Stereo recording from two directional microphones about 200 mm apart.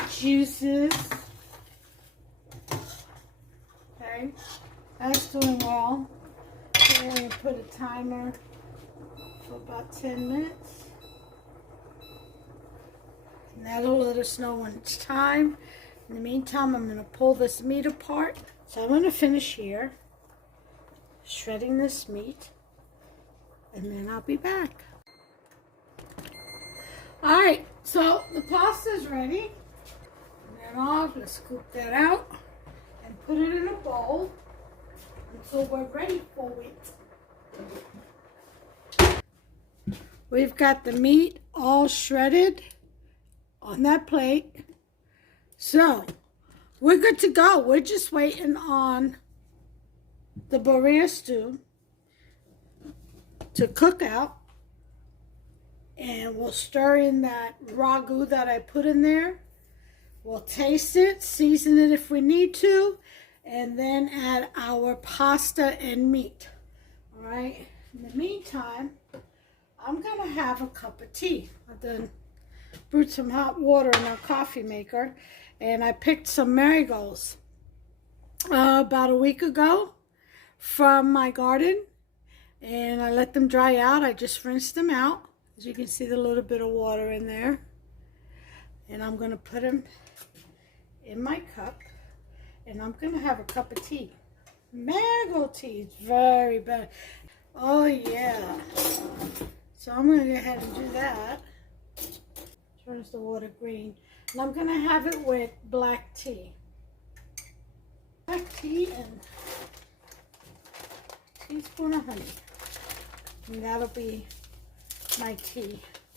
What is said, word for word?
juices. Okay, that's doing well. I'm going to put a timer for about ten minutes. And that'll let us know when it's time. In the meantime, I'm going to pull this meat apart. So I'm going to finish here, shredding this meat, and then I'll be back. Alright, so the pasta's ready. And then I'm going to scoop that out and put it in a bowl until we're ready for it. We've got the meat all shredded on that plate. So, we're good to go. We're just waiting on the birria stew to cook out. And we'll stir in that ragu that I put in there. We'll taste it, season it if we need to, and then add our pasta and meat. All right. In the meantime, I'm going to have a cup of tea. I've done brewed some hot water in our coffee maker, and I picked some marigolds uh, about a week ago from my garden, and I let them dry out. I just rinsed them out. As you can see, the little bit of water in there. And I'm going to put them in my cup. And I'm going to have a cup of tea. Marigold tea is very bad. Oh, yeah. So I'm going to go ahead and do that. Turns the water green. And I'm going to have it with black tea. Black tea and a teaspoon of honey. And that'll be my tea.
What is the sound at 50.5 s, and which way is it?
Speech, 55° left (ahead or behind).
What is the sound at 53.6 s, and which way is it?
Speech, 45° left (ahead or behind).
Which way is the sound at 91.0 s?
40° left (ahead or behind).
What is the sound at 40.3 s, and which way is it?
A woman's voice, 50° left (ahead or behind).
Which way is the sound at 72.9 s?
55° left (ahead or behind).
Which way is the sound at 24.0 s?
50° left (ahead or behind).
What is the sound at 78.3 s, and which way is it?
Speech, 60° left (ahead or behind).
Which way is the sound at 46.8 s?
60° left (ahead or behind).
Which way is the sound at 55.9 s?
55° left (ahead or behind).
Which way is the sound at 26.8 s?
45° left (ahead or behind).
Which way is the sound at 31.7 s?
55° left (ahead or behind).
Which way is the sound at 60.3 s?
55° left (ahead or behind).